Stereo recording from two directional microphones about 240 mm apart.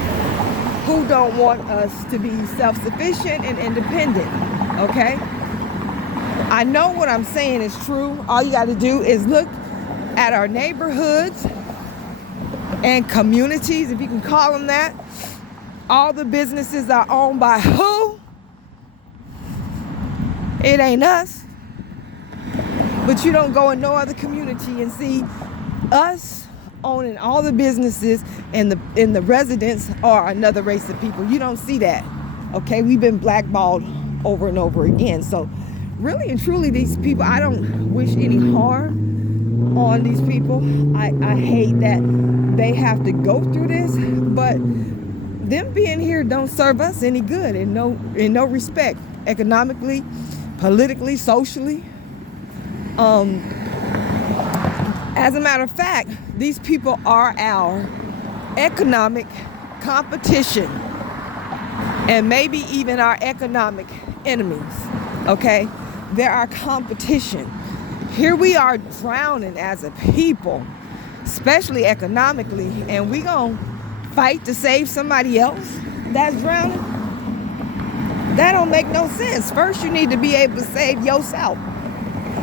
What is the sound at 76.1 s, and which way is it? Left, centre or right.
Speech, left.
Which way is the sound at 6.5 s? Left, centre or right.
Left.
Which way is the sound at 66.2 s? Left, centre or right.
Left.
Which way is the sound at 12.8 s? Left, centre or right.
Left.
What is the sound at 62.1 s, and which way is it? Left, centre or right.
Speech, left.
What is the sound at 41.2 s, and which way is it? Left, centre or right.
Speech, left.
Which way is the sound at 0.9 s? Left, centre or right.
Left.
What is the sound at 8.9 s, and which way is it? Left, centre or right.
Speech, left.